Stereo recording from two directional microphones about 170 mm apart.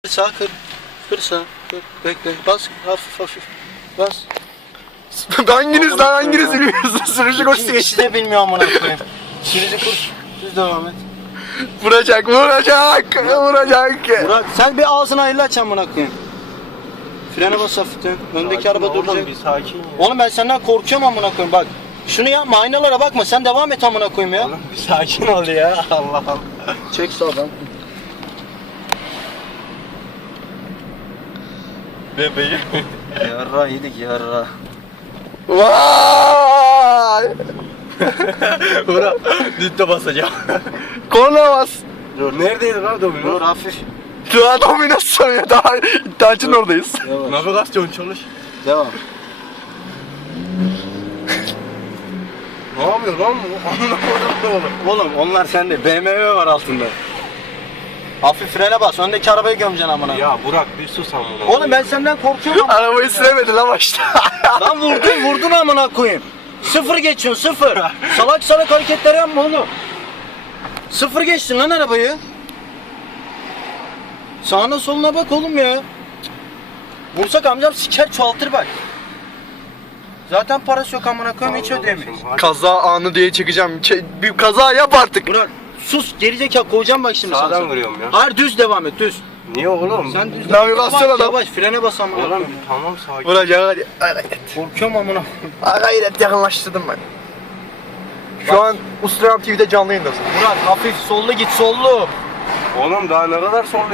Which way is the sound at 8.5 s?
Centre (ahead or behind).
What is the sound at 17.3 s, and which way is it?
Speech, 55° left (ahead or behind).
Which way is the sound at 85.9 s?
55° left (ahead or behind).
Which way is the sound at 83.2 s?
Centre (ahead or behind).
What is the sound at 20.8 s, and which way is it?
Speech, 35° left (ahead or behind).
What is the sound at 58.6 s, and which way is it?
Speech, 20° left (ahead or behind).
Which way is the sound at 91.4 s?
50° left (ahead or behind).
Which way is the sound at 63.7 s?
5° left (ahead or behind).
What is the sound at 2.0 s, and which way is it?
Speech, 40° left (ahead or behind).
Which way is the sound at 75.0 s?
35° left (ahead or behind).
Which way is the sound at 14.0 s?
10° left (ahead or behind).